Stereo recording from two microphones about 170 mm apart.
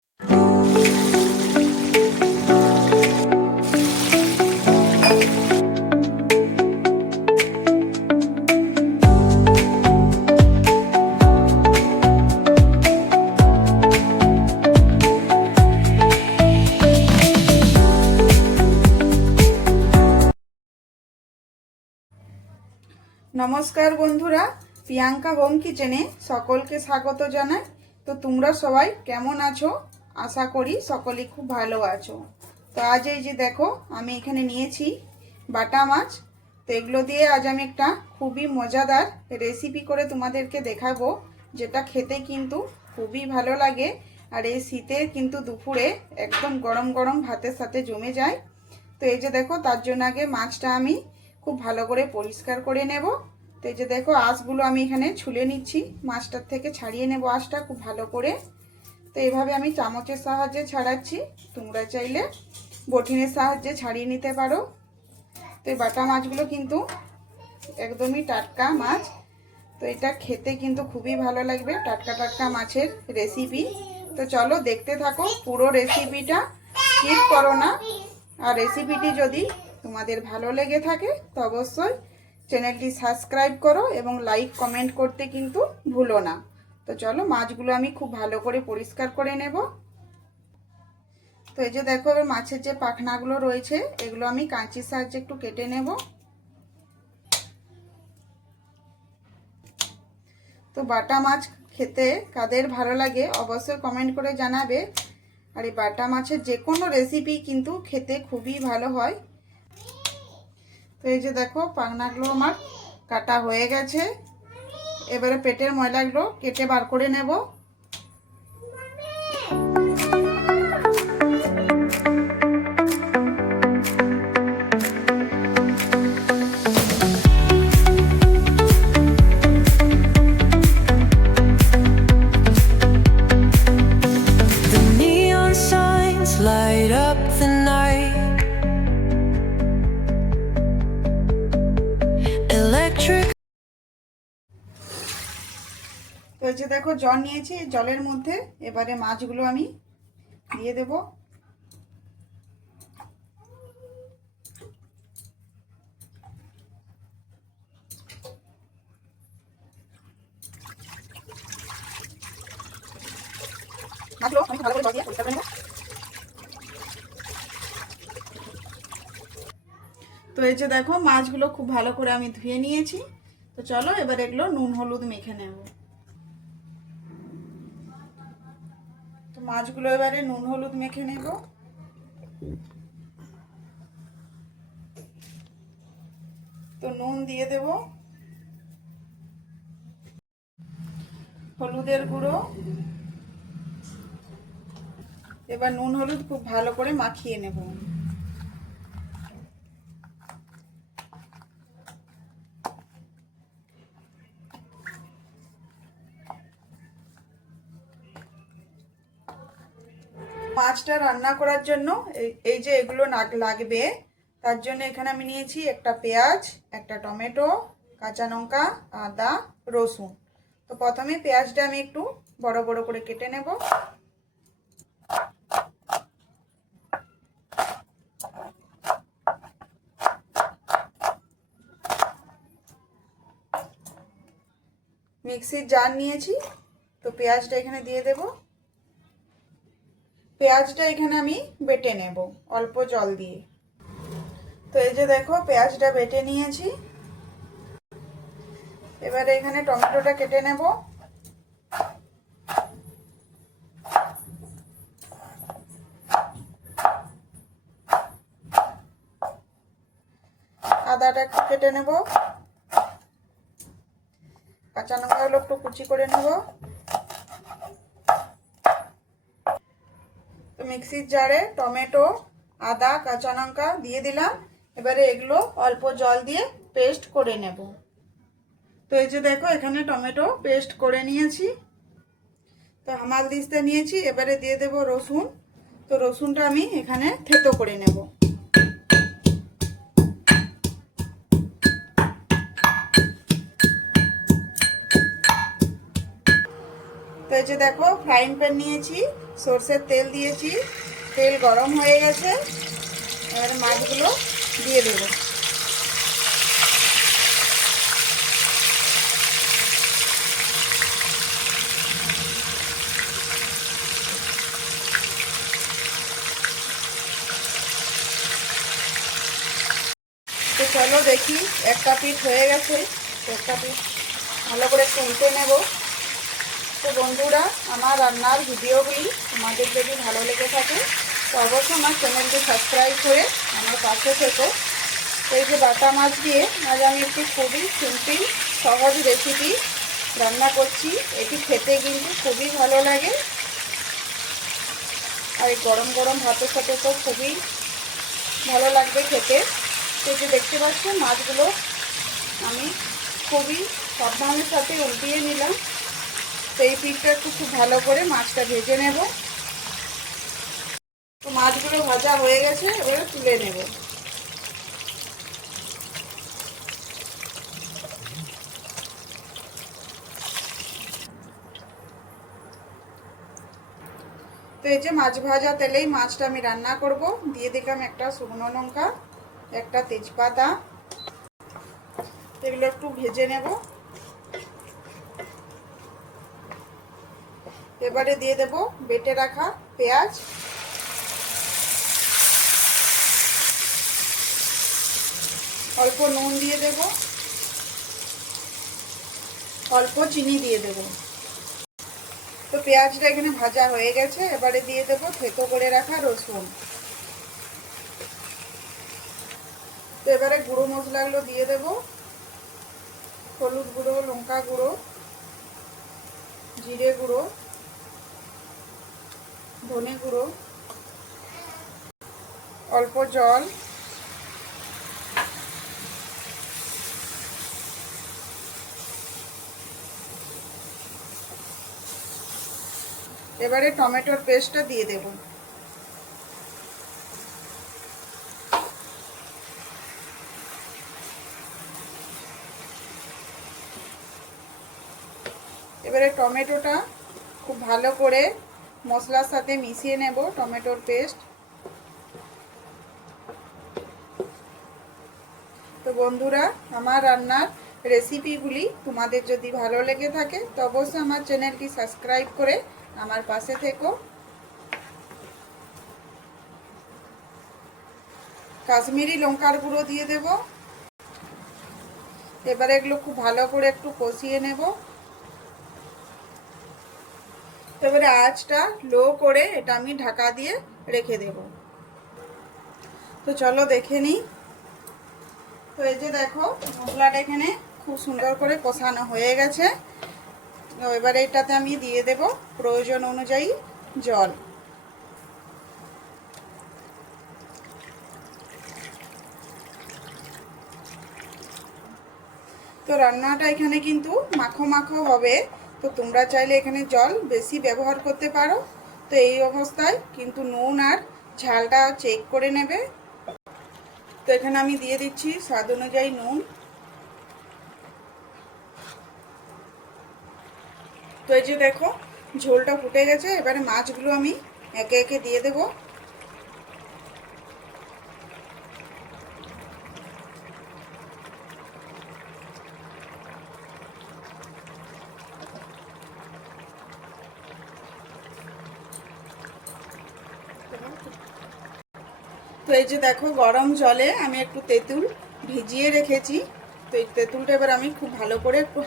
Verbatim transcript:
नमस्कार बंधुरा प्रियंका होम किचेने सकल के स्वागत जानाई। तो तुम्हारा सबाई केमन आछो? आशा करी सकलेई खूब भालो आछो। तो आज এই যে দেখো আমি এখানে নিয়েছি বাটা মাছ। তো এগুলো দিয়ে আজ আমি একটা খুবই মজাদার রেসিপি করে তোমাদেরকে দেখাবো, যেটা খেতে কিন্তু খুবই ভালো লাগে আর এই শীতে কিন্তু দুপুরে একদম গরম গরম ভাতের সাথে জমে যায়। তো এই যে দেখো তার জন্য আগে মাছটা আমি খুব ভালো করে পরিষ্কার করে নেব। তো এই যে দেখো আঁশগুলো আমি এখানে ছুলে নিচ্ছি, মাছটার থেকে ছাড়িয়ে নেব আঁশটা খুব ভালো করে। তো এইভাবে আমি চামচের সাহায্যে ছাড়াচ্ছি, তোমরা চাইলে বটিনের সাহায্যে ছাড়িয়ে নিতে পারো। তো এই বাটা মাছগুলো কিন্তু একদমই টাটকা মাছ, তো এটা খেতে কিন্তু খুবই ভালো লাগবে, টাটকা টাটকা মাছের রেসিপি। তো চলো দেখতে থাকো পুরো রেসিপিটা, স্কিপ করো না। আর রেসিপিটি যদি তোমাদের ভালো লেগে থাকে তো অবশ্যই চ্যানেলটি সাবস্ক্রাইব করো এবং লাইক কমেন্ট করতে কিন্তু ভুলো না। তো চলো মাছগুলো আমি খুব ভালো করে পরিষ্কার করে নেব। তো এই যে দেখো এবার মাছের যে পাখনাগুলো রয়েছে এগুলো আমি কাঁচির সাহায্যে একটু কেটে নেব। তো বাটা মাছ খেতে কাদের ভালো লাগে অবশ্যই কমেন্ট করে জানাবে। আর এই বাটা মাছের যে কোনো রেসিপি কিন্তু খেতে খুবই ভালো হয়। তো এই যে দেখো পাখনাগুলো আমার কাটা হয়ে গেছে, এবারে পেটের ময়লাগুলো কেটে বার করে নেব। তো এই যে দেখো জল নিয়েছি, জলের মধ্যে এবারে মাছগুলো আমি দিয়ে দেব। মাছগুলো আমি ভালো করে জল দিয়ে পরিষ্কার করে নেব। তো এই যে দেখো মাছগুলো খুব ভালো করে আমি ধুয়ে নিয়েছি। তো চলো এবার এগুলো নুন হলুদ মেখে নেব। মাছগুলো এবারে নুন হলুদ মেখে নেব। তো নুন দিয়ে দেব, হলুদের গুঁড়ো, এবার নুন হলুদ খুব ভালো করে মাখিয়ে নেব। মাছটা রান্না করার জন্য এই যে এগুলো লাগবে, তার জন্য এখানে আমি নিয়েছি একটা পেঁয়াজ, একটা টমেটো, কাঁচা লঙ্কা, আদা, রসুন। তো প্রথমে পেঁয়াজটা আমি একটু বড় বড় করে কেটে নেব। মিক্সির জার নিয়েছি, তো পেঁয়াজটা এখানে দিয়ে দেব। পেঁয়াজটা এখানে আমি বেটে নেব অল্প জল দিয়ে। তো এই যে দেখো পেঁয়াজটা বেটে নিয়েছি, এবারে এখানে টমেটোটা কেটে নেব। আদাটা একটু কেটে নেব, কাঁচা লঙ্কাগুলো একটু কুচি করে নেব। মিক্সির জারে টমেটো, আদা, কাঁচা লঙ্কা দিয়ে দিলাম, এবারে এগুলো অল্প জল দিয়ে পেস্ট করে নেব। তো এই যে দেখো এখানে টমেটো পেস্ট করে নিয়েছি, তো হামাল দিস্তা নিয়েছি। এবারে দিয়ে দেব রসুন। তো রসুনটা আমি এখানে থেতো করে নেব। তো এই যে দেখো ফ্রাইং প্যান নিয়েছি, সরষের তেল দিয়েছি, তেল গরম হয়ে গেছে। এবার মাছগুলো দিয়ে দেব। তো চলো দেখি, একটা পিঠ হয়ে গেছে, একটা পিঠ ভালো করে একটু উল্টে নেব। তো বন্ধুরা, আমার রান্নার ভিডিওগুলি তোমাদের যদি ভালো লেগে থাকে তো অবশ্যই আমার চ্যানেলটি সাবস্ক্রাইব করে আমার পাশে থেকো। এই যে বাটা মাছ দিয়ে আজ আমি একটি খুবই সিম্পল সহজ রেসিপি রান্না করছি। এটি খেতে কিন্তু খুবই ভালো লাগে, আর এই গরম গরম ভাতের সাথে তো খুবই ভালো লাগবে খেতে। তো যে দেখতে পাচ্ছেন মাছগুলো আমি খুবই সাবধানের সাথে উল্টিয়ে নিলাম। তো এই পিঠটা একটু খুব ভালো করে মাছটা ভেজে নেব। তো মাছগুলো ভাজা হয়ে গেছে, এবারে তুলে নেব। তো এই যে মাছ ভাজা তেলেই মাছটা আমি রান্না করব। দিয়ে দিলাম একটা শুকনো লঙ্কা, একটা তেজপাতা, এগুলো একটু ভেজে নেব। এবারে দিয়ে দেব বেটে রাখা পেঁয়াজ, অল্প নুন দিয়ে দেব, অল্প চিনি দিয়ে দেব। তো পেঁয়াজটা এখানে ভাজা হয়ে গেছে, এবারে দিয়ে দেব থেতো করে রাখা রসুন। তো এবারে গুঁড়ো মশলাগুলো দিয়ে দেব, হলুদ গুঁড়ো, লঙ্কা গুঁড়ো, জিরে গুঁড়ো, ধনে গুঁড়ো, অল্প জল, এবারে টমেটোর পেস্টটা দিয়ে দেব। এবারে টমেটোটা খুব ভালো করে মশলার সাথে মিশিয়ে নেব, টমেটোর পেস্ট। তো বন্ধুরা, আমার রান্নার রেসিপিগুলি তোমাদের যদি ভালো লেগে থাকে তো অবশ্যই আমার চ্যানেলটি সাবস্ক্রাইব করে আমার পাশে থেকো। কাশ্মীরি লঙ্কার গুঁড়ো দিয়ে দেব। এবারে এগুলো খুব ভালো করে একটু কষিয়ে নেব। এবারে আঁচটা লো করে এটা আমি ঢাকা দিয়ে রেখে দেব। তো চলো দেখে নিই। তো এই যে দেখো মশলাটা এখানে খুব সুন্দর করে কষানো হয়ে গেছে। তো এবারে এটাতে আমি দিয়ে দেব প্রয়োজন অনুযায়ী জল। তো রান্নাটা এখানে কিন্তু মাখো মাখো হবে, তো তোমরা চাইলে এখানে জল বেশি ব্যবহার করতে পারো। তো এই অবস্থায় কিন্তু নুন আর ঝালটা চেক করে নেবে। তো এখানে আমি দিয়ে দিচ্ছি স্বাদ অনুযায়ী নুন। তো এই যে দেখো ঝোলটা ফুটে গেছে, এবারে মাছগুলো আমি একে একে দিয়ে দেব। তো এই যে দেখো গরম জলে আমি একটু তেঁতুল ভিজিয়ে রেখেছি। তো এই তেঁতুলটা এবার আমি খুব ভালো করে একটু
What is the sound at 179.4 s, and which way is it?
A woman's voice, 40° right (ahead or behind).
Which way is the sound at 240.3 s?
30° right (ahead or behind).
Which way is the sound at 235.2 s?
20° right (ahead or behind).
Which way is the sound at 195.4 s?
45° right (ahead or behind).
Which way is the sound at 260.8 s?
20° right (ahead or behind).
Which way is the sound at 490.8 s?
60° right (ahead or behind).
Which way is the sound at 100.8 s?
15° right (ahead or behind).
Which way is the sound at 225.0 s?
Centre (ahead or behind).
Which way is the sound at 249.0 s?
20° right (ahead or behind).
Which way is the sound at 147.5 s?
45° right (ahead or behind).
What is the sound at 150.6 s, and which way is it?
A woman's voice, 45° right (ahead or behind).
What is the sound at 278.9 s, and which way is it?
Speech, 55° right (ahead or behind).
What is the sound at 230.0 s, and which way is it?
Scissors, 5° left (ahead or behind).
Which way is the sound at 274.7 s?
25° right (ahead or behind).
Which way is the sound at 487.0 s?
50° right (ahead or behind).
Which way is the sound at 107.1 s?
15° right (ahead or behind).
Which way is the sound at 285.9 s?
45° right (ahead or behind).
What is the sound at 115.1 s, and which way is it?
Speech, 20° right (ahead or behind).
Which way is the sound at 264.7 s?
20° right (ahead or behind).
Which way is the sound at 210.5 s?
30° right (ahead or behind).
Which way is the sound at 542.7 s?
55° right (ahead or behind).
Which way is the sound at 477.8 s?
55° right (ahead or behind).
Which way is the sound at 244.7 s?
25° right (ahead or behind).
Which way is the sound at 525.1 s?
60° right (ahead or behind).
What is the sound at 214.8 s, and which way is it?
Speech, 10° right (ahead or behind).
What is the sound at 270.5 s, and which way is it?
A woman's voice, 15° right (ahead or behind).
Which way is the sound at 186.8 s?
55° right (ahead or behind).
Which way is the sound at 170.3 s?
70° right (ahead or behind).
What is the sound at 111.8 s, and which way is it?
Speech, 20° right (ahead or behind).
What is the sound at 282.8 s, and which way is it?
Speech, 55° right (ahead or behind).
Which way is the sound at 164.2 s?
30° right (ahead or behind).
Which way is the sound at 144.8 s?
15° right (ahead or behind).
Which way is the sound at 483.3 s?
60° right (ahead or behind).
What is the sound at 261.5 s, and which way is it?
A woman's voice, 20° right (ahead or behind).